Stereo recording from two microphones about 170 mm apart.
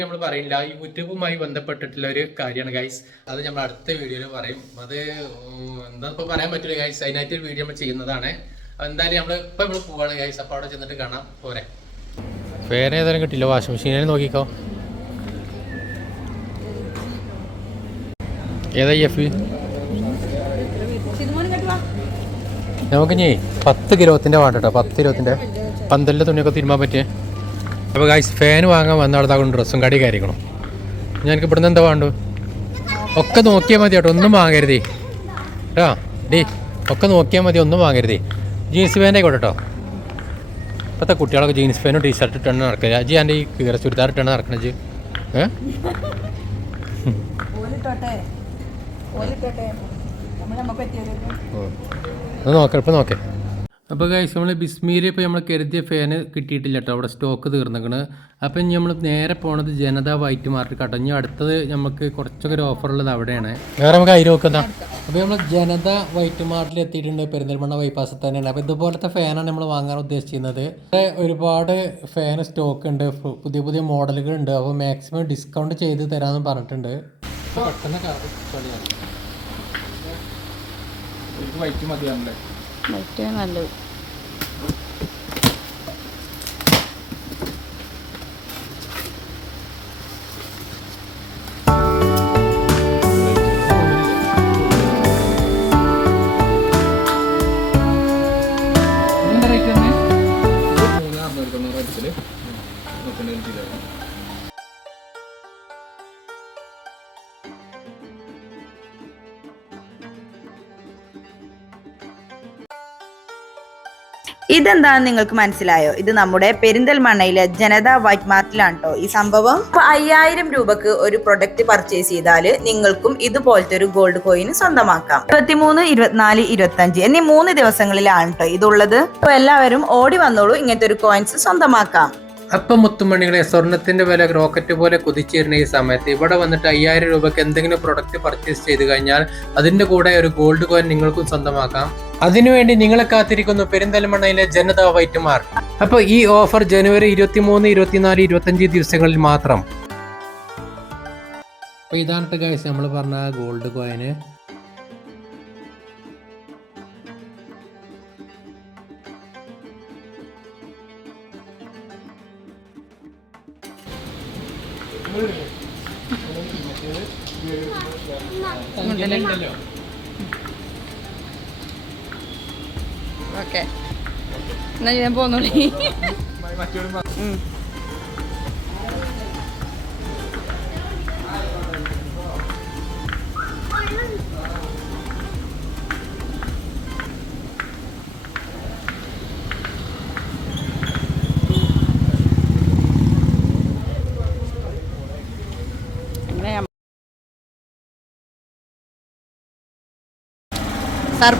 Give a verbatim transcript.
നമ്മൾ പറയില്ല, യൂട്യൂബുമായി ബന്ധപ്പെട്ടിട്ടുള്ള ഒരു കാര്യമാണ് ഗൈസ്. അത് നമ്മൾ അടുത്ത വീഡിയോയിൽ പറയും. അത് എന്താ ഇപ്പോൾ പറയാൻ പറ്റില്ല ഗൈസ്, അതിനായിട്ട് ഒരു വീഡിയോ നമ്മൾ ചെയ്യുന്നതാണ്. എന്തായാലും നമ്മൾ ഇപ്പം നമ്മൾ പോവാണ് ഗൈസ്. അപ്പോൾ അവിടെ ചെന്നിട്ട് കാണാം. പോരെ ഫാൻ ഏതായാലും കിട്ടില്ല, വാഷിംഗ് മെഷീനെ നോക്കിക്കോ. ഏതാ എഫ് നമുക്കിനി പത്ത് കിലോത്തിൻ്റെ വേണ്ട കേട്ടോ, പത്ത് ഇരുപത്തിൻ്റെ പന്തലിൻ്റെ തുണിയൊക്കെ തിരുമ്പാൻ പറ്റിയേ. അപ്പോൾ ഗൈസ് ഫാൻ വാങ്ങാൻ വന്ന അടുത്താകൊണ്ട് ഡ്രസ്സും കടി കാര്യങ്ങളും. ഞാനിക്ക് ഇവിടുന്ന് എന്താ വേണ്ടു ഒക്കെ നോക്കിയാൽ മതി കേട്ടോ, ഒന്നും വാങ്ങരുതേ കേട്ടോ. ഡേ ഒക്കെ നോക്കിയാൽ മതി, ഒന്നും വാങ്ങരുതേ. ജീൻസ് പാൻ്റ് ആയിക്കോട്ടെ കേട്ടോ. ഇപ്പോഴത്തെ കുട്ടികളൊക്കെ ജീൻസ് പാൻറ്റും ടീഷർട്ട് ഇട്ടാണ് നടക്കുക. അജി എൻ്റെ ഈ കീറ ചുരിദാർ ഇട്ടാണ് നടക്കണത്. ഏ അത് നോക്കാം, ഇപ്പം നോക്കേ. അപ്പോൾ ഗൈസ് നമ്മൾ ബിസ്മീൽ ഇപ്പോൾ നമ്മൾ കരുതിയ ഫാന് കിട്ടിയിട്ടില്ല കേട്ടോ, അവിടെ സ്റ്റോക്ക് തീർന്നിക്കണ്. അപ്പം ഇനി നമ്മൾ നേരെ പോണത് ജനത വൈറ്റ് മാർക്കറ്റ് കേട്ടോ. ഇനി അടുത്തത് നമുക്ക് കുറച്ചൊക്കെ ഒരു ഓഫറുള്ളത് അവിടെയാണ്. വേറെ നമുക്ക് അതിൽ നോക്കുന്ന അപ്പോൾ നമ്മൾ ജനത വൈറ്റ് മാർക്കറ്റിൽ എത്തിയിട്ടുണ്ട്, പെരിന്തൽമണ്ണ ബൈപ്പാസിൽ തന്നെയാണ്. അപ്പോൾ ഇതുപോലത്തെ ഫാനാണ് നമ്മൾ വാങ്ങാൻ ഉദ്ദേശിക്കുന്നത്. ഇവിടെ ഒരുപാട് ഫാൻ സ്റ്റോക്ക് ഉണ്ട്, പുതിയ പുതിയ മോഡലുകളുണ്ട്. അപ്പോൾ മാക്സിമം ഡിസ്കൗണ്ട് ചെയ്ത് തരാമെന്ന് പറഞ്ഞിട്ടുണ്ട്. പെട്ടെന്ന് വൈറ്റ് മതിയാണല്ലേ, വൈറ്റ് നല്ലത്. ഇതെന്താണെന്ന് നിങ്ങൾക്ക് മനസ്സിലായോ? ഇത് നമ്മുടെ പെരിന്തൽമണ്ണയിലെ ജനത വൈറ്റ് മാർക്കറ്റിലാണ് കേട്ടോ ഈ സംഭവം. ഇപ്പൊ അയ്യായിരം രൂപക്ക് ഒരു പ്രൊഡക്റ്റ് പർച്ചേസ് ചെയ്താല് നിങ്ങൾക്കും ഇതുപോലത്തെ ഒരു ഗോൾഡ് കോയിൻ സ്വന്തമാക്കാം. ഇരുപത്തിമൂന്ന് ഇരുപത്തിനാല് ഇരുപത്തി അഞ്ച് എന്നീ മൂന്ന് ദിവസങ്ങളിലാണ് കേട്ടോ ഇതുള്ളത്. അപ്പൊ എല്ലാവരും ഓടി വന്നോളൂ, ഇങ്ങനത്തെ ഒരു കോയിൻസ് സ്വന്തമാക്കാം. അപ്പം മുത്തുമണികളെ, സ്വർണത്തിന്റെ വില റോക്കറ്റ് പോലെ കുതിച്ചേരുന്ന ഈ സമയത്ത് ഇവിടെ വന്നിട്ട് അയ്യായിരം രൂപയ്ക്ക് എന്തെങ്കിലും പ്രൊഡക്റ്റ് പർച്ചേസ് ചെയ്ത് കഴിഞ്ഞാൽ അതിന്റെ കൂടെ ഒരു ഗോൾഡ് കോയിൻ നിങ്ങൾക്കും സ്വന്തമാക്കാം. അതിനുവേണ്ടി നിങ്ങളെ കാത്തിരിക്കുന്നു പെരിന്തൽമണ്ണയിലെ ജനത വൈറ്റ് മാർക്കറ്റ്. അപ്പൊ ഈ ഓഫർ ജനുവരി ഇരുപത്തി മൂന്ന് ഇരുപത്തിനാല് ഇരുപത്തഞ്ച് ദിവസങ്ങളിൽ മാത്രം. അപ്പൊ ഇതാണ് ഗൈസ് നമ്മൾ പറഞ്ഞ ഗോൾഡ് കോയിന്. ഓക്കെ എന്നാ ഞാൻ പോന്നോളി. സർപ്രൈസ്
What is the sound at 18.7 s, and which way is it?
Speech, 5° left (ahead or behind).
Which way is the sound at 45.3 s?
5° left (ahead or behind).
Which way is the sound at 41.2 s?
5° left (ahead or behind).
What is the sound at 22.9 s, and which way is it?
Speech, 25° left (ahead or behind).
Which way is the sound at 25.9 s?
5° left (ahead or behind).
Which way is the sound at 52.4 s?
25° left (ahead or behind).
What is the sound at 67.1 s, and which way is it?
Speech, 30° right (ahead or behind).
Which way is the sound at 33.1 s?
Centre (ahead or behind).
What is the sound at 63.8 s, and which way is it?
A man's voice, 5° left (ahead or behind).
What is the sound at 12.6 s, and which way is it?
Speech, centre (ahead or behind).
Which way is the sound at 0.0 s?
15° left (ahead or behind).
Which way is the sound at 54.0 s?
25° right (ahead or behind).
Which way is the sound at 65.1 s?
30° right (ahead or behind).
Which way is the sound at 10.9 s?
10° left (ahead or behind).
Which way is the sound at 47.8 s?
5° right (ahead or behind).